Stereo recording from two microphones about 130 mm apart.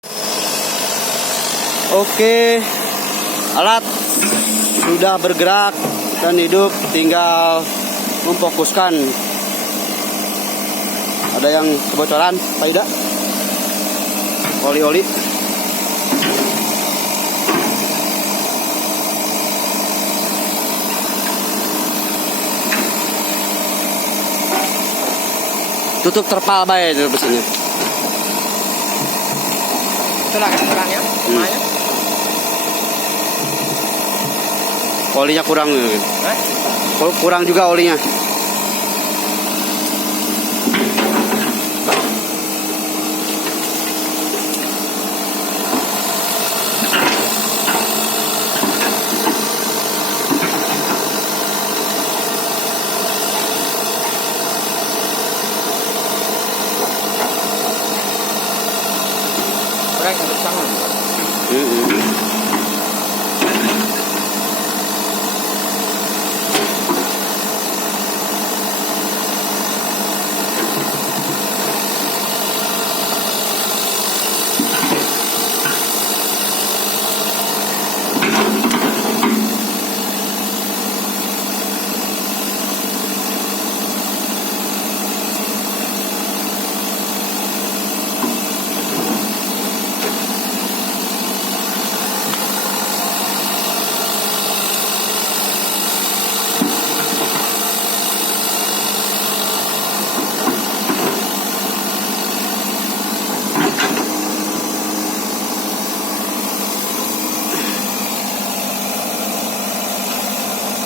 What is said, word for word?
Oke, alat sudah bergerak dan hidup, tinggal memfokuskan. Ada yang kebocoran, Pak Ida? Oli-oli. Tutup terpal baik di sini. Itulah kurangnya, namanya. Hmm. Olinya kurang, eh? kurang juga olinya. Kurang untuk tangan. Mm-hmm.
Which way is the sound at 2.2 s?
5° left (ahead or behind).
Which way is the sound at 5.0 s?
15° left (ahead or behind).